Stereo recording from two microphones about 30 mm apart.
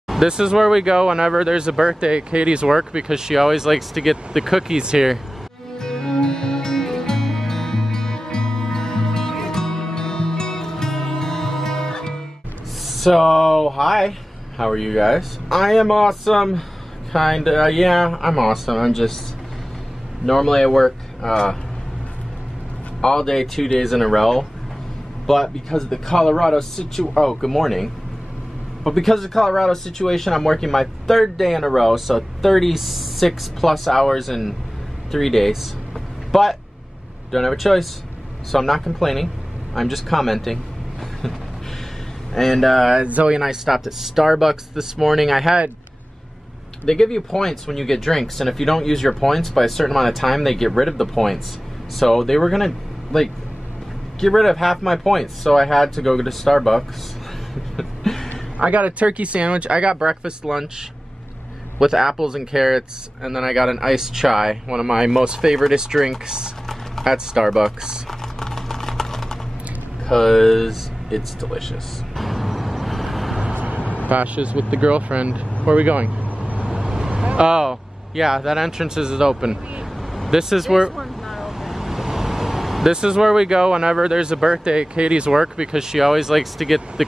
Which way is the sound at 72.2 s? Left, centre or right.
Centre.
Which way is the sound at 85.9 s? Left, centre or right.
Centre.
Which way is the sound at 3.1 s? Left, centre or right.
Centre.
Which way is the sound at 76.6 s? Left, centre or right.
Right.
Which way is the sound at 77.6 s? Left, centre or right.
Centre.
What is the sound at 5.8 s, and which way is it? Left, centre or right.
Music, left.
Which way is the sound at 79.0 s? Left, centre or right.
Right.